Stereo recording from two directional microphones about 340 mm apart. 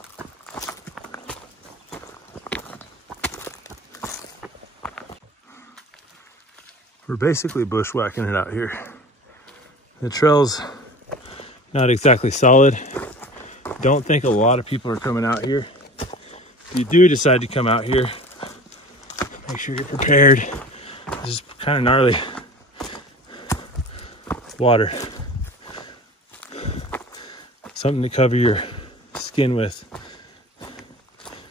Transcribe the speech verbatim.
We're basically bushwhacking it out here. The trail's not exactly solid. Don't think a lot of people are coming out here. If you do decide to come out here, make sure you're prepared. This is kind of gnarly. Water. Something to cover your skin with.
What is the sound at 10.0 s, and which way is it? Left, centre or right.
Speech, centre.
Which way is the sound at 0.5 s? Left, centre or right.
Centre.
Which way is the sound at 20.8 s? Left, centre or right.
Centre.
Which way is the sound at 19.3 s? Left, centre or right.
Left.